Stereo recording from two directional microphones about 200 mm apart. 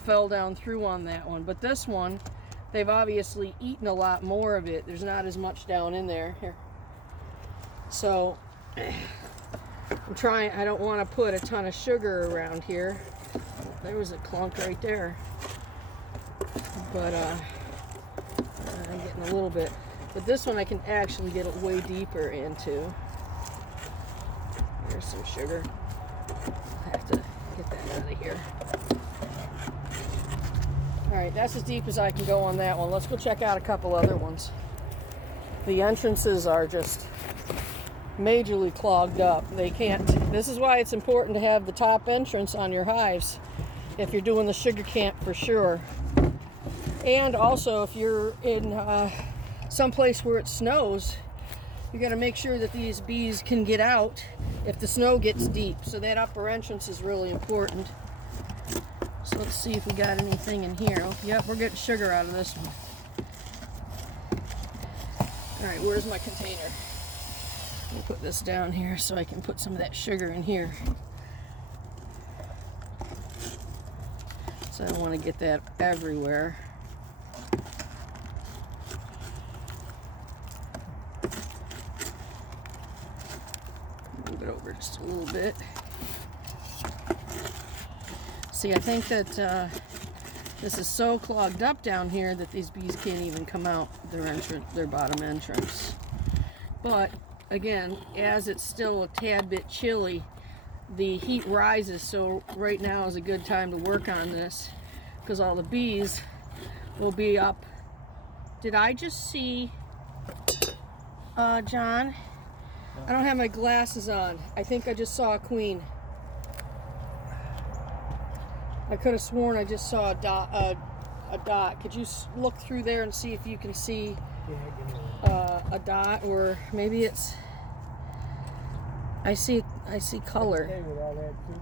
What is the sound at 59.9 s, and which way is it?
Speech, 55° right (ahead or behind).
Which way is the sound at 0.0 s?
55° right (ahead or behind).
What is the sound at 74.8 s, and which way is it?
Speech, 60° right (ahead or behind).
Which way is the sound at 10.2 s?
55° right (ahead or behind).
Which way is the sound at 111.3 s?
65° right (ahead or behind).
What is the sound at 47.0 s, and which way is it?
Speech, 30° right (ahead or behind).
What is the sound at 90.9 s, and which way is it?
Speech, 60° right (ahead or behind).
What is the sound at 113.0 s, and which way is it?
Speech, 50° right (ahead or behind).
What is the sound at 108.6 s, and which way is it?
Speech, 60° right (ahead or behind).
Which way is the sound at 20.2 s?
55° right (ahead or behind).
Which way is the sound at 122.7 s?
45° right (ahead or behind).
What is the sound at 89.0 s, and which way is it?
Speech, 60° right (ahead or behind).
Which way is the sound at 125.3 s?
45° right (ahead or behind).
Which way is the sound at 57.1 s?
50° right (ahead or behind).